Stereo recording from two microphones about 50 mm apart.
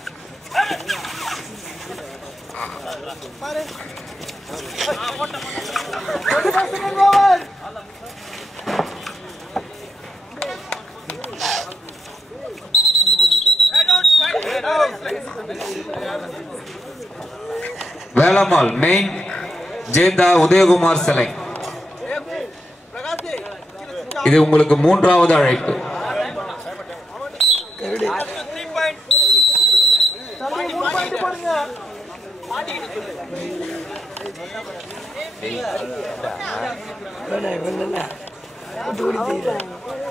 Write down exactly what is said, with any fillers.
Velamal main Jeda Udayakumar select. இது உங்களுக்கு மூன்றாவது அழைப்பு.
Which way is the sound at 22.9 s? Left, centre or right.
Centre.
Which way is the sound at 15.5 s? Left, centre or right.
Centre.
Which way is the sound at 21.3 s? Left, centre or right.
Centre.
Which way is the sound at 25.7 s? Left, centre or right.
Centre.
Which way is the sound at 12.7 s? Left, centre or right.
Centre.